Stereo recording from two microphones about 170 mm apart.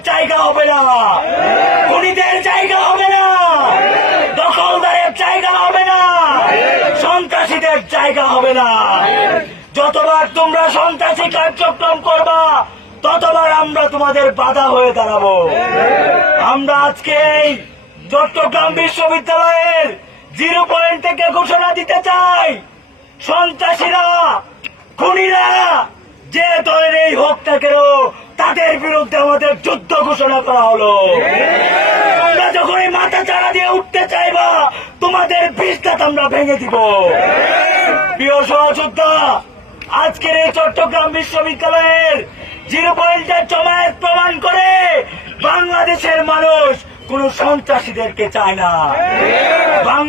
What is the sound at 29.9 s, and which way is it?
A man's voice, 25° left (ahead or behind).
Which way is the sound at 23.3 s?
Centre (ahead or behind).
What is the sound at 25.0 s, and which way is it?
Speech, centre (ahead or behind).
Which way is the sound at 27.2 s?
30° left (ahead or behind).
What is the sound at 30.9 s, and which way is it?
Speech, 45° left (ahead or behind).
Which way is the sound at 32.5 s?
Centre (ahead or behind).